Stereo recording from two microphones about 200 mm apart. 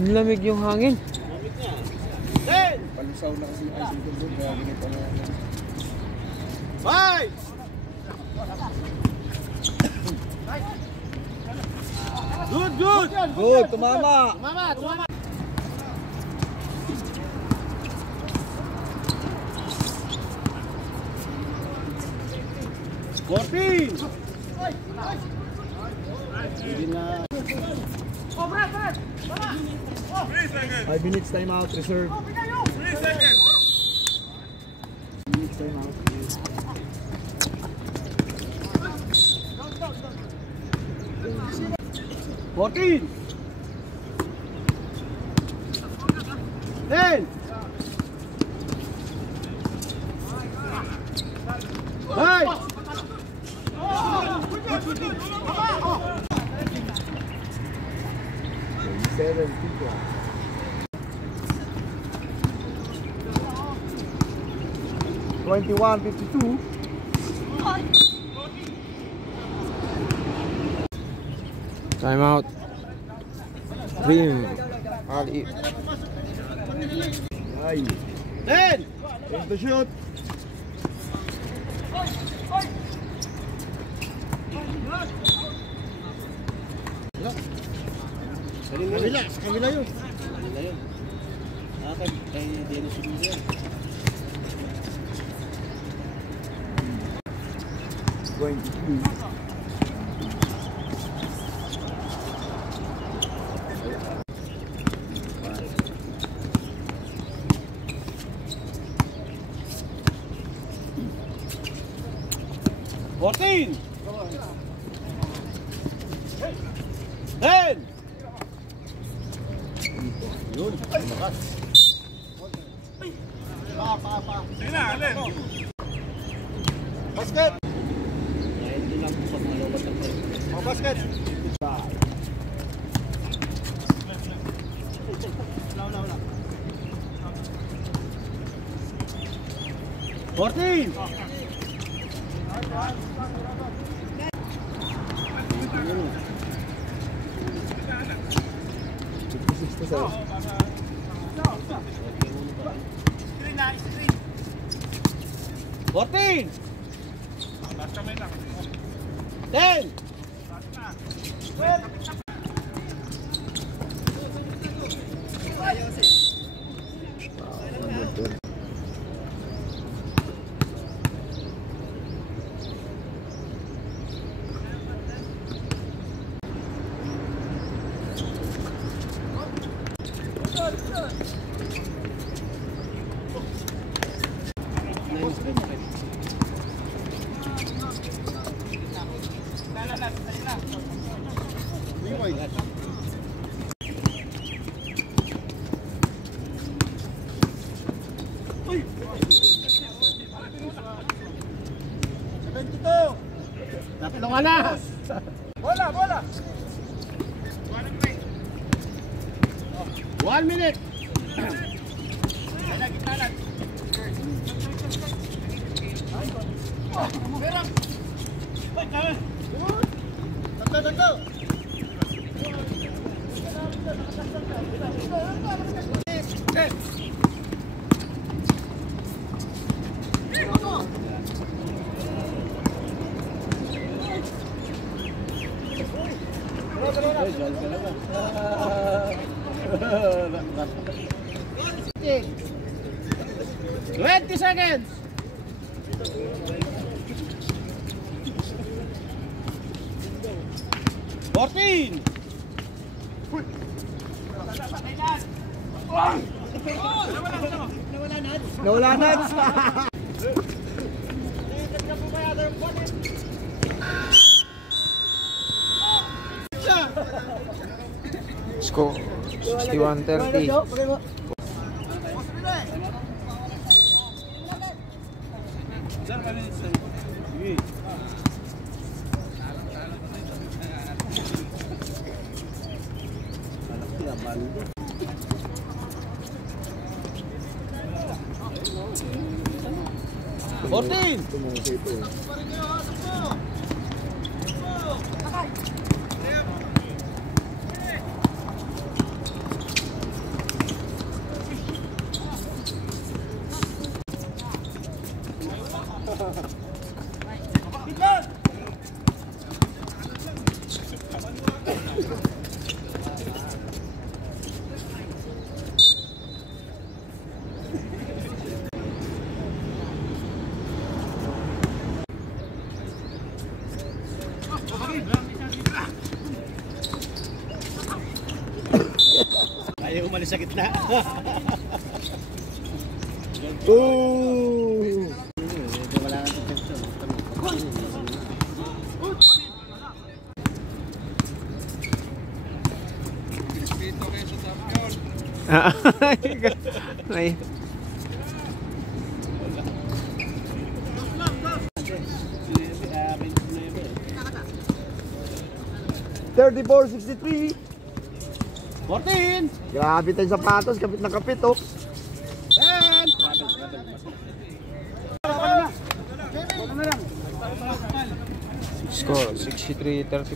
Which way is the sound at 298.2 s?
25° left (ahead or behind).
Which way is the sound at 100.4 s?
Centre (ahead or behind).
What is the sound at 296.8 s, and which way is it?
Basketball bounce, 15° left (ahead or behind).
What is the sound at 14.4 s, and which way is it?
Speech, 25° right (ahead or behind).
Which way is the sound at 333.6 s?
40° right (ahead or behind).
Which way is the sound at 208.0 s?
5° left (ahead or behind).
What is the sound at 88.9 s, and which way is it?
Speech, 40° right (ahead or behind).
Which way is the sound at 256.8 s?
25° left (ahead or behind).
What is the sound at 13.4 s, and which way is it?
Speech, 40° right (ahead or behind).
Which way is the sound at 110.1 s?
5° right (ahead or behind).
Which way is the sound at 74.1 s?
20° right (ahead or behind).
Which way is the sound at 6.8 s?
20° right (ahead or behind).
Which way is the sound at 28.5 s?
5° left (ahead or behind).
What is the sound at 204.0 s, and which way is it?
Vehicle, 15° right (ahead or behind).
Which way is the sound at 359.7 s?
10° left (ahead or behind).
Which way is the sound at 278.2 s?
15° left (ahead or behind).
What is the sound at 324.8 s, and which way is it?
Basketball bounce, 5° left (ahead or behind).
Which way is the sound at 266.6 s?
55° left (ahead or behind).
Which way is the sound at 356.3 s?
15° left (ahead or behind).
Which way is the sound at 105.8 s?
Centre (ahead or behind).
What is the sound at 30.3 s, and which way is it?
Speech, 55° right (ahead or behind).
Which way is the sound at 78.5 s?
45° right (ahead or behind).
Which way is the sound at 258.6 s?
45° right (ahead or behind).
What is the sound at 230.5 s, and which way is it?
Basketball bounce, 10° left (ahead or behind).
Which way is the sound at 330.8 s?
35° right (ahead or behind).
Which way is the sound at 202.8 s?
15° right (ahead or behind).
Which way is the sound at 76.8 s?
60° left (ahead or behind).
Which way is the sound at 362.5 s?
25° left (ahead or behind).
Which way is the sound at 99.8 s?
10° left (ahead or behind).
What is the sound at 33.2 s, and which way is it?
Fire alarm, 10° left (ahead or behind).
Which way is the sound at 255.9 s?
5° left (ahead or behind).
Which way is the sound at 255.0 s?
20° right (ahead or behind).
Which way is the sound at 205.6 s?
10° right (ahead or behind).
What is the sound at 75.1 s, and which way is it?
Speech, 5° right (ahead or behind).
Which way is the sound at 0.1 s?
10° right (ahead or behind).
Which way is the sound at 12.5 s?
25° right (ahead or behind).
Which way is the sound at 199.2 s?
15° right (ahead or behind).